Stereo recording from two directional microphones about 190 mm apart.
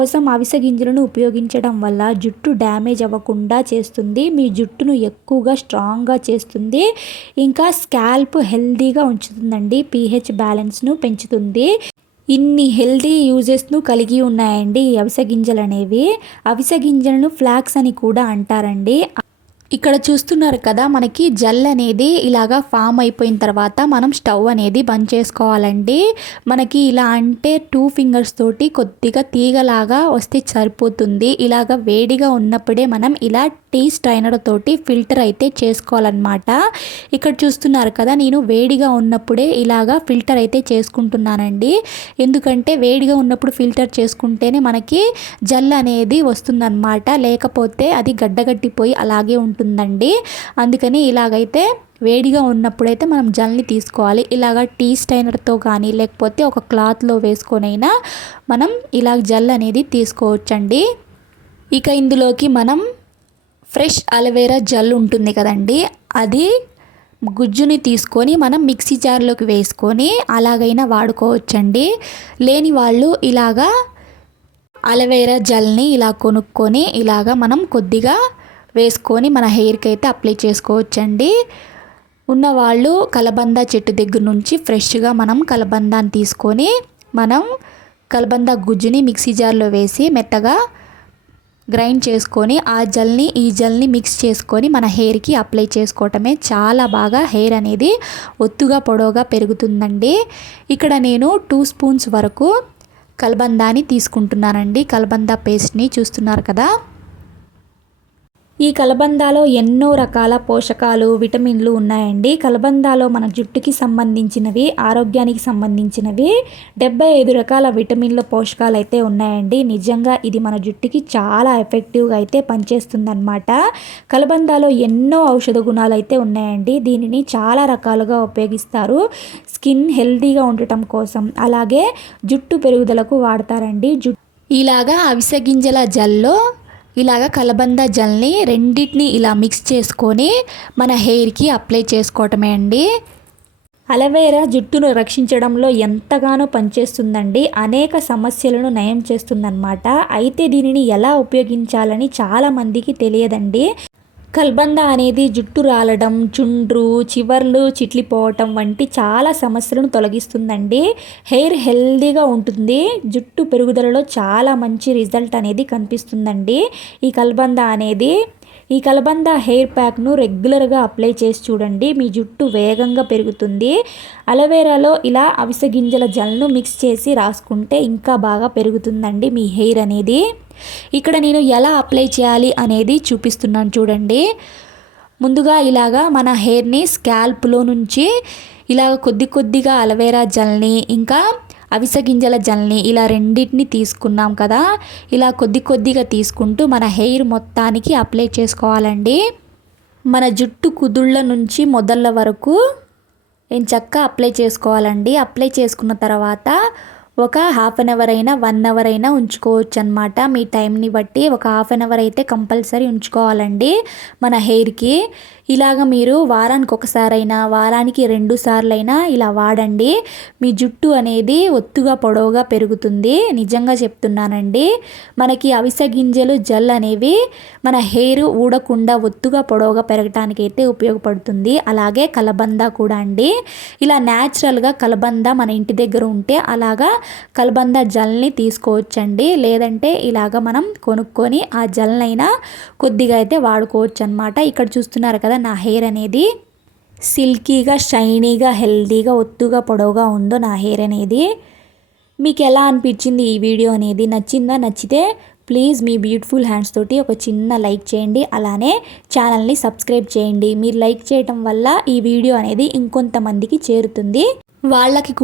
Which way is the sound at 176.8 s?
35° right (ahead or behind).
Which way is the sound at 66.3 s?
45° right (ahead or behind).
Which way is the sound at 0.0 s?
45° right (ahead or behind).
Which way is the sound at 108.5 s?
35° right (ahead or behind).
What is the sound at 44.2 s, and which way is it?
A woman's voice, 45° right (ahead or behind).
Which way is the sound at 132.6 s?
30° right (ahead or behind).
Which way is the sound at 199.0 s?
45° right (ahead or behind).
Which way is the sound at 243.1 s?
35° right (ahead or behind).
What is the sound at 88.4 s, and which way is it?
A woman's voice, 45° right (ahead or behind).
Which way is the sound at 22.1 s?
40° right (ahead or behind).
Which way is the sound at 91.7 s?
50° right (ahead or behind).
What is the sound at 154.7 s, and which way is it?
Speech, 40° right (ahead or behind).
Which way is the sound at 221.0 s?
35° right (ahead or behind).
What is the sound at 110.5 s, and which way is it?
Speech, 35° right (ahead or behind).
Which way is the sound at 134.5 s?
45° right (ahead or behind).